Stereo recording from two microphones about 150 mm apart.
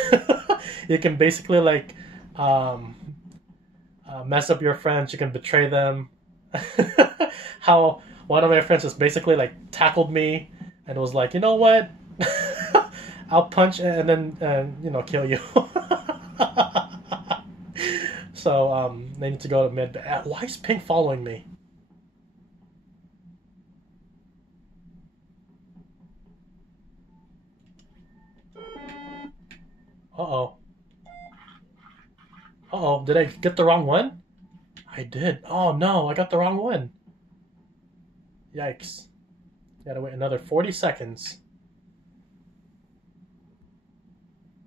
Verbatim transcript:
You can basically like um, uh, mess up your friends. You can betray them. How one of my friends just basically like tackled me and was like, you know what? I'll punch and then uh, you know kill you. So um, they need to go to mid. Why is Pink following me? Uh-oh. Uh-oh, did I get the wrong one? I did. Oh no, I got the wrong one. Yikes. Gotta wait another forty seconds.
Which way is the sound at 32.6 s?
35° right (ahead or behind).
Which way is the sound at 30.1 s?
40° right (ahead or behind).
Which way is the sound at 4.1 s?
35° right (ahead or behind).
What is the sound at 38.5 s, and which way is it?
Speech, 40° right (ahead or behind).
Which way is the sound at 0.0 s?
35° right (ahead or behind).